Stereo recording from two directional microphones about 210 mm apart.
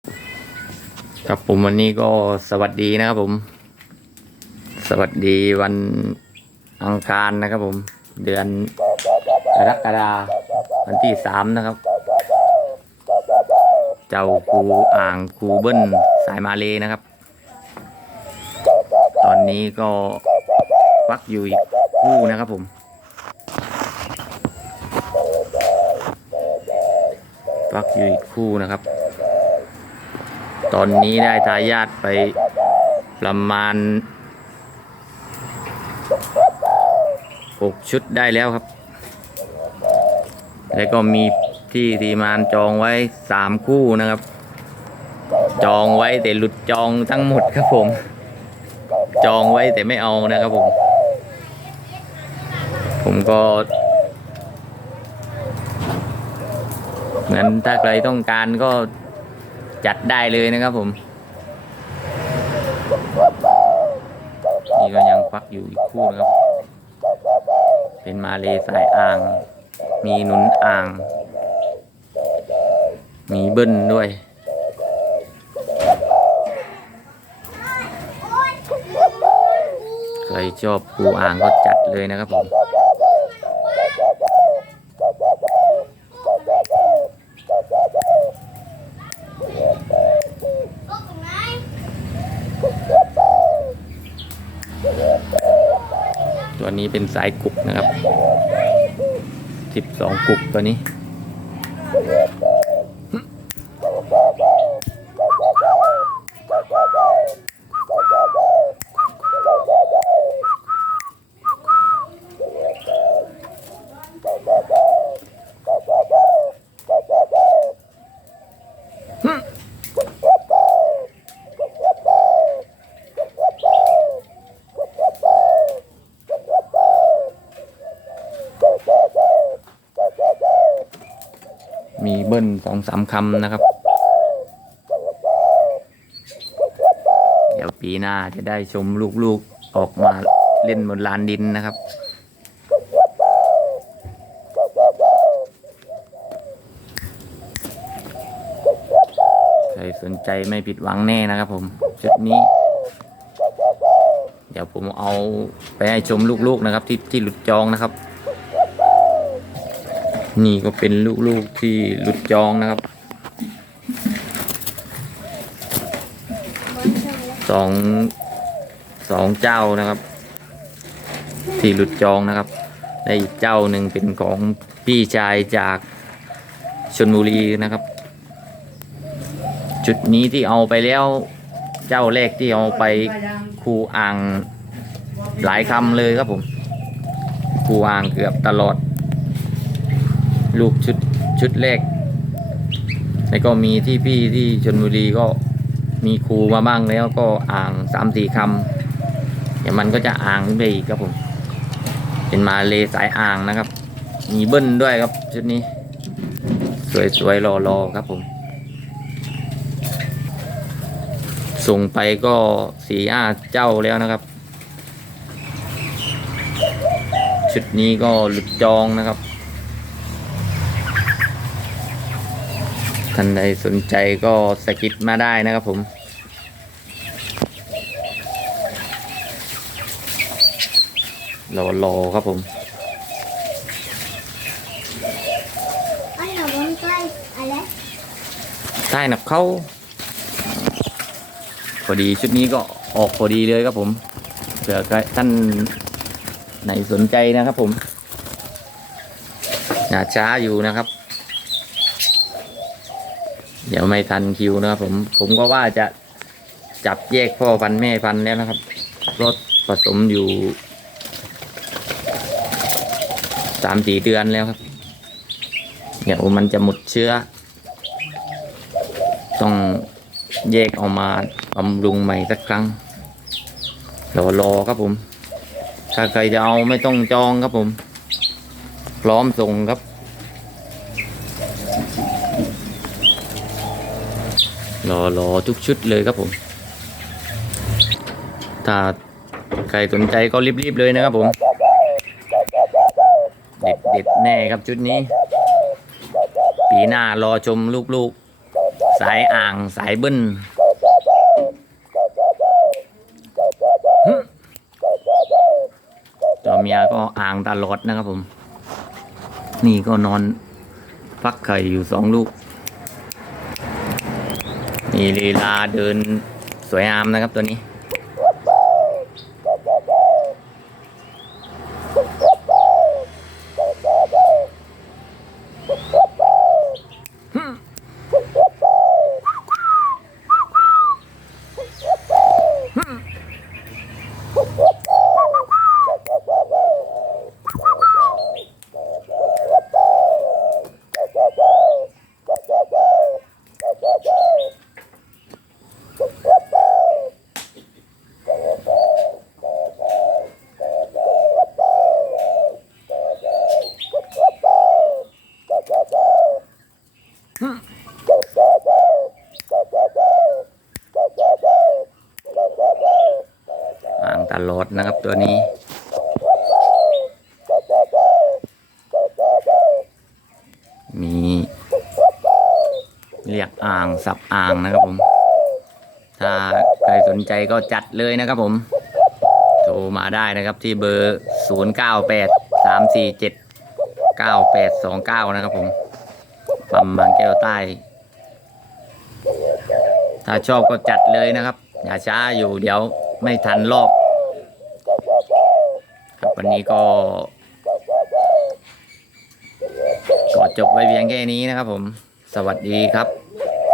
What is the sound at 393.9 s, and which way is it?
Bird, 10° right (ahead or behind).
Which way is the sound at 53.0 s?
5° left (ahead or behind).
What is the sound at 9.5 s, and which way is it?
Speech, 15° left (ahead or behind).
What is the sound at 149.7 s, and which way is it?
Speech, 10° left (ahead or behind).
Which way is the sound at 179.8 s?
5° right (ahead or behind).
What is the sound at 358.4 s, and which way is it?
Bird, 5° left (ahead or behind).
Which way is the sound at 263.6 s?
5° left (ahead or behind).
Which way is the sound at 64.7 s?
5° left (ahead or behind).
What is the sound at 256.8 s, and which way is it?
Speech, 5° left (ahead or behind).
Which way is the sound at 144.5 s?
Centre (ahead or behind).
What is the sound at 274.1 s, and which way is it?
Speech, centre (ahead or behind).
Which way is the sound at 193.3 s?
Centre (ahead or behind).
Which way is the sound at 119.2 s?
Centre (ahead or behind).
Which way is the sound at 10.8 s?
5° left (ahead or behind).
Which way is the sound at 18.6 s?
Centre (ahead or behind).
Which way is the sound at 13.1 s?
5° left (ahead or behind).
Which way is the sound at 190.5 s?
Centre (ahead or behind).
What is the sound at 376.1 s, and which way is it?
Bird, centre (ahead or behind).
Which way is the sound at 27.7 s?
10° right (ahead or behind).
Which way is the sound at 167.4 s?
5° right (ahead or behind).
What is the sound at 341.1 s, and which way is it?
Bird, 5° left (ahead or behind).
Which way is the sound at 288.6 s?
Centre (ahead or behind).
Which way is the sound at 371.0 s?
Centre (ahead or behind).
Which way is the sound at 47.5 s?
5° left (ahead or behind).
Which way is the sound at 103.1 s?
Centre (ahead or behind).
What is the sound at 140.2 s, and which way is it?
Music, 15° right (ahead or behind).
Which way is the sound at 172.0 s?
Centre (ahead or behind).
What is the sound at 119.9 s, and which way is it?
Bird, centre (ahead or behind).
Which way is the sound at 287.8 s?
55° right (ahead or behind).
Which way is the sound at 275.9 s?
5° right (ahead or behind).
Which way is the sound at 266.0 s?
10° left (ahead or behind).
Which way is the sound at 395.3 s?
20° right (ahead or behind).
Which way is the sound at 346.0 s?
Centre (ahead or behind).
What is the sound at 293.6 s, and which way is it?
Speech, centre (ahead or behind).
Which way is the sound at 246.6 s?
20° left (ahead or behind).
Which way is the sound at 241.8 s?
Centre (ahead or behind).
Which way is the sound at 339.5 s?
5° left (ahead or behind).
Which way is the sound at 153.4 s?
Centre (ahead or behind).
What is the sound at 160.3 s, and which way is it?
Speech, centre (ahead or behind).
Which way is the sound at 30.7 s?
5° right (ahead or behind).